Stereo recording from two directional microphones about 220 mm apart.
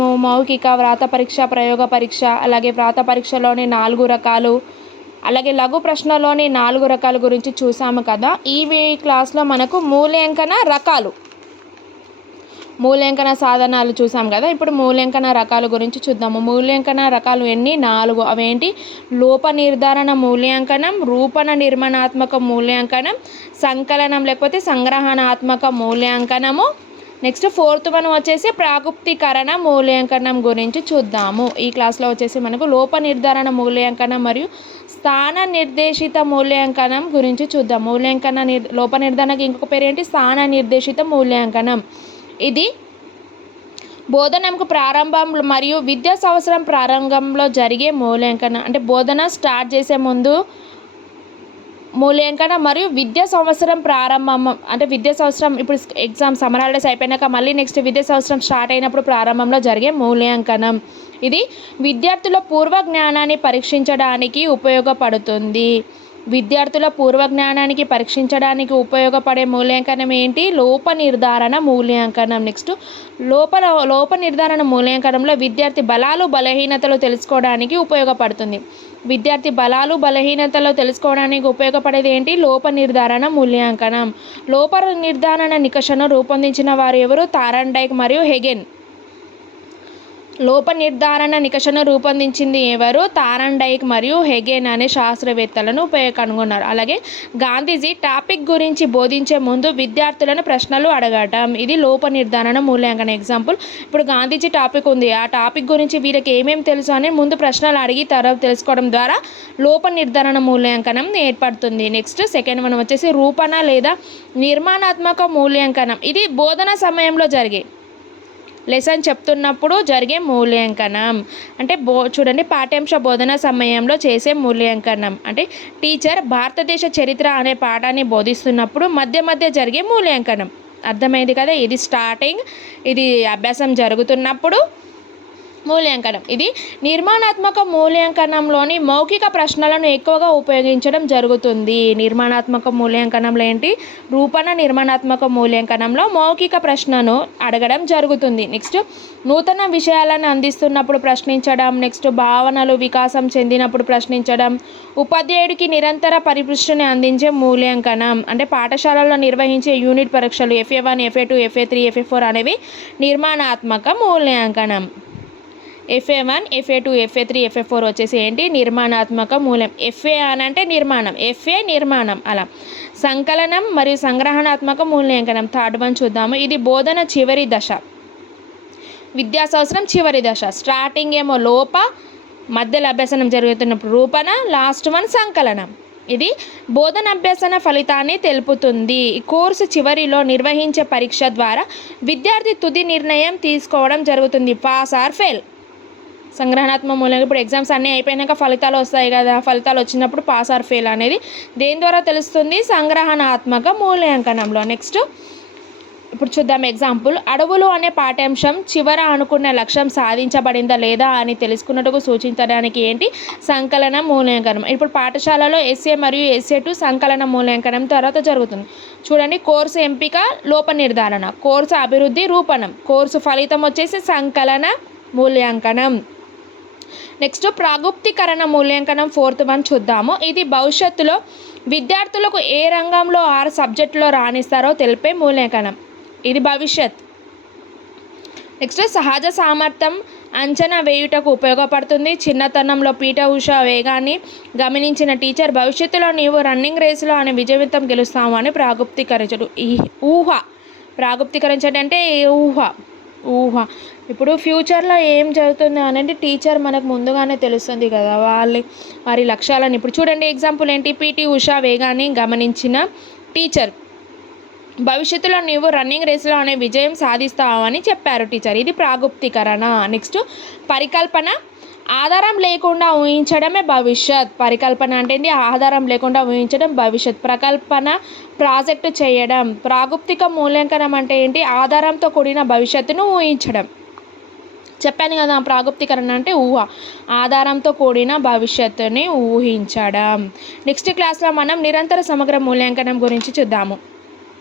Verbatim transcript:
మౌఖిక, వ్రాత పరీక్ష, ప్రయోగ పరీక్ష. అలాగే వ్రాత పరీక్షలోని నాలుగు రకాలు, అలాగే లఘు ప్రశ్నలోని నాలుగు రకాల గురించి చూసాము కదా. ఈ క్లాస్లో మనకు మూల్యాంకన రకాలు, మూల్యాంకన సాధనాలు చూసాం కదా. ఇప్పుడు మూల్యాంకన రకాల గురించి చూద్దాము. మూల్యాంకన రకాలు ఎన్ని? నాలుగు. అవేంటి? లోప నిర్ధారణ మూల్యాంకనం, రూపణ నిర్మాణాత్మక మూల్యాంకనం, సంకలనం లేకపోతే సంగ్రహణాత్మక మూల్యాంకనము. నెక్స్ట్ ఫోర్త్ వన్ వచ్చేసి ప్రాగుప్తీకరణ మూల్యాంకనం గురించి చూద్దాము. ఈ క్లాస్లో వచ్చేసి మనకు లోప నిర్ధారణ మూల్యాంకనం మరియు స్థాన నిర్దేశిత మూల్యాంకనం గురించి చూద్దాం. మూల్యాంకన నిర్ లోప నిర్ధారణకి ఇంకొక పేరు ఏంటి? స్థాన నిర్దేశిత మూల్యాంకనం. ఇది బోధనకు ప్రారంభం మరియు విద్యా సంవత్సరం ప్రారంభంలో జరిగే మూల్యాంకనం. అంటే బోధన స్టార్ట్ చేసే ముందు మూల్యాంకనం మరియు విద్యా సంవత్సరం ప్రారంభం అంటే విద్యా సంవత్సరం ఇప్పుడు ఎగ్జామ్ సమ్మర్ హాలిడేస్ అయిపోయినాక మళ్ళీ నెక్స్ట్ విద్యా సంవత్సరం స్టార్ట్ అయినప్పుడు ప్రారంభంలో జరిగే మూల్యాంకనం. ఇది విద్యార్థుల పూర్వ జ్ఞానాన్ని పరీక్షించడానికి ఉపయోగపడుతుంది. విద్యార్థుల పూర్వ జ్ఞానానికి పరీక్షించడానికి ఉపయోగపడే మూల్యాంకనం ఏంటి? లోప నిర్ధారణ మూల్యాంకనం. నెక్స్ట్ లోప లోప నిర్ధారణ మూల్యాంకనంలో విద్యార్థి బలాలు బలహీనతలు తెలుసుకోవడానికి ఉపయోగపడుతుంది. విద్యార్థి బలాలు బలహీనతలు తెలుసుకోవడానికి ఉపయోగపడేది ఏంటి? లోప నిర్ధారణ మూల్యాంకనం. లోప నిర్ధారణ నికషను రూపొందించిన వారు ఎవరు? థార్న్డైక్ మరియు హెగెన్. లోప నిర్ధారణ నికషను రూపొందించింది ఎవరు? థార్న్డైక్ మరియు హెగెన్ అనే శాస్త్రవేత్తలను కనుగొన్నారు. అలాగే గాంధీజీ టాపిక్ గురించి బోధించే ముందు విద్యార్థులను ప్రశ్నలు అడగటం. ఇది లోప నిర్ధారణ మూల్యాంకనం. ఎగ్జాంపుల్, ఇప్పుడు గాంధీజీ టాపిక్ ఉంది, ఆ టాపిక్ గురించి వీరికి ఏమేమి తెలుసు అని ముందు ప్రశ్నలు అడిగి తర్వాత తెలుసుకోవడం ద్వారా లోప నిర్ధారణ మూల్యాంకనం ఏర్పడుతుంది. నెక్స్ట్ సెకండ్ వన్ వచ్చేసి రూపణ లేదా నిర్మాణాత్మక మూల్యాంకనం. ఇది బోధన సమయంలో జరిగే లెసన్ చెప్తున్నప్పుడు జరిగే మూల్యాంకనం. అంటే బో చూడండి పాఠ్యాంశ బోధన సమయంలో చేసే మూల్యాంకనం. అంటే టీచర్ భారతదేశ చరిత్ర అనే పాఠాన్ని బోధిస్తున్నప్పుడు మధ్య మధ్య జరిగే మూల్యాంకనం. అర్థమైంది కదా? ఇది స్టార్టింగ్, ఇది అభ్యాసం జరుగుతున్నప్పుడు మూల్యాంకనం. ఇది నిర్మాణాత్మక మూల్యాంకనంలోని మౌఖిక ప్రశ్నలను ఎక్కువగా ఉపయోగించడం జరుగుతుంది. నిర్మాణాత్మక మూల్యాంకనంలో ఏంటి? రూపణ నిర్మాణాత్మక మూల్యాంకనంలో మౌఖిక ప్రశ్నను అడగడం జరుగుతుంది. నెక్స్ట్ నూతన విషయాలను అందిస్తున్నప్పుడు ప్రశ్నించడం. నెక్స్ట్ భావనలు వికాసం చెందినప్పుడు ప్రశ్నించడం. ఉపాధ్యాయుడికి నిరంతర పరిపుష్టిని అందించే మూల్యాంకనం. అంటే పాఠశాలలో నిర్వహించే యూనిట్ పరీక్షలు FA one FA two FA three FA four అనేవి నిర్మాణాత్మక మూల్యాంకనం. FA one FA two FA three FA four వచ్చేసి ఏంటి? నిర్మాణాత్మక మూల్యం. ఎఫ్ఏ అని అంటే నిర్మాణం, ఎఫ్ఏ నిర్మాణం. అలా సంకలనం మరియు సంగ్రహణాత్మక మూల్యాంకనం. థర్డ్ వన్ చూద్దాము. ఇది బోధన చివరి దశ, విద్యా సంవత్సరం చివరి దశ. స్టార్టింగ్ ఏమో లోప, మధ్యలో అభ్యసనం జరుగుతున్నప్పుడు రూపణ, లాస్ట్ వన్ సంకలనం. ఇది బోధన అభ్యసన ఫలితాన్ని తెలుపుతుంది. ఈ కోర్సు చివరిలో నిర్వహించే పరీక్ష ద్వారా విద్యార్థి తుది నిర్ణయం తీసుకోవడం జరుగుతుంది, పాస్ ఆర్ ఫెయిల్. సంగ్రహణాత్మక మూల్యాంకనం ఇప్పుడు ఎగ్జామ్స్ అన్నీ అయిపోయినాక ఫలితాలు వస్తాయి కదా, ఫలితాలు వచ్చినప్పుడు పాస్ ఆర్ ఫెయిల్ అనేది దేని ద్వారా తెలుస్తుంది? సంగ్రహణాత్మక మూల్యాంకనంలో. నెక్స్ట్ ఇప్పుడు చూద్దాం ఎగ్జాంపుల్. అడవులు అనే పాఠ్యాంశం చివర అనుకున్న లక్ష్యం సాధించబడిందా లేదా అని తెలుసుకున్నట్టుకు సూచించడానికి ఏంటి? సంకలన మూల్యాంకనం. ఇప్పుడు పాఠశాలలో ఎస్ఏ మరియు ఎస్ఏ టూ సంకలన మూల్యాంకనం తర్వాత జరుగుతుంది. చూడండి, కోర్సు ఎంపిక లోప నిర్ధారణ, కోర్సు అభివృద్ధి రూపణం, కోర్సు ఫలితం వచ్చేసి సంకలన మూల్యాంకనం. నెక్స్ట్ ప్రాగుప్తీకరణ మూల్యాంకనం ఫోర్త్ వన్ చూద్దాము. ఇది భవిష్యత్తులో విద్యార్థులకు ఏ రంగంలో ఆరు సబ్జెక్టులో రాణిస్తారో తెలిపే మూల్యాంకనం. ఇది భవిష్యత్. నెక్స్ట్ సహజ సామర్థ్యం అంచనా వేయుటకు ఉపయోగపడుతుంది. చిన్నతనంలో పీట ఉష వేగాన్ని గమనించిన టీచర్ భవిష్యత్తులో నీవు రన్నింగ్ రేసులో అని విజయవంతం గెలుస్తాము అని ప్రాగుప్తీకరించడు. ఈ ఊహ ప్రాగుప్తీకరించడం అంటే ఊహ ఊహ ఇప్పుడు ఫ్యూచర్లో ఏం జరుగుతుంది అనేది టీచర్ మనకు ముందుగానే తెలుస్తుంది కదా, వాళ్ళ వారి లక్ష్యాలను. ఇప్పుడు చూడండి ఎగ్జాంపుల్ ఏంటి? పీటీ ఉషా వేగాన్ని గమనించిన టీచర్ భవిష్యత్తులో నీవు రన్నింగ్ రేస్లో అనే విజయం సాధిస్తావు అని చెప్పారు టీచర్. ఇది ప్రాగుప్తీకరణ. నెక్స్ట్ పరికల్పన ఆధారం లేకుండా ఊహించడమే భవిష్యత్. పరికల్పన అంటే ఆధారం లేకుండా ఊహించడం భవిష్యత్. ప్రకల్పన ప్రాజెక్టు చేయడం. ప్రాగుప్తిక మూల్యాంకనం అంటే ఏంటి? ఆధారంతో కూడిన భవిష్యత్తును ఊహించడం. చెప్పాను కదా, ప్రాగుప్తీకరణ అంటే ఊహ, ఆధారంతో కూడిన భవిష్యత్తుని ఊహించడం. నెక్స్ట్ క్లాస్లో మనం నిరంతర సమగ్ర మూల్యాంకనం గురించి చూద్దాము.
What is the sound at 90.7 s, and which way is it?
A woman's voice, 30° left (ahead or behind).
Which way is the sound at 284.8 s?
30° left (ahead or behind).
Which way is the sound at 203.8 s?
30° left (ahead or behind).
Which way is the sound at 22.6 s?
30° left (ahead or behind).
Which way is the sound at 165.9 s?
25° left (ahead or behind).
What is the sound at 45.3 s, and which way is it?
A woman's voice, 25° left (ahead or behind).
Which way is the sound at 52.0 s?
25° left (ahead or behind).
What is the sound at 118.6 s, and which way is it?
A woman's voice, 35° left (ahead or behind).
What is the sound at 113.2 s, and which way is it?
A woman's voice, 30° left (ahead or behind).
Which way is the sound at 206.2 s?
25° left (ahead or behind).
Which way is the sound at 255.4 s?
30° left (ahead or behind).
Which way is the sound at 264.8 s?
30° left (ahead or behind).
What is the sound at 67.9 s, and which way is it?
Speech, 25° left (ahead or behind).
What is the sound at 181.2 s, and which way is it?
A woman's voice, 25° left (ahead or behind).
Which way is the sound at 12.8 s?
20° left (ahead or behind).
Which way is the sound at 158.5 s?
30° left (ahead or behind).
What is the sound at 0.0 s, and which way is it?
A woman's voice, 15° left (ahead or behind).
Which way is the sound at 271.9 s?
30° left (ahead or behind).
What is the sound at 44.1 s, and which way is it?
A woman's voice, 25° left (ahead or behind).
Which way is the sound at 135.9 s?
30° left (ahead or behind).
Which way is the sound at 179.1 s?
30° left (ahead or behind).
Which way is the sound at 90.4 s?
30° left (ahead or behind).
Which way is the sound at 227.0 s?
30° left (ahead or behind).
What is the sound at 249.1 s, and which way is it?
A woman's voice, 30° left (ahead or behind).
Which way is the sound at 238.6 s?
30° left (ahead or behind).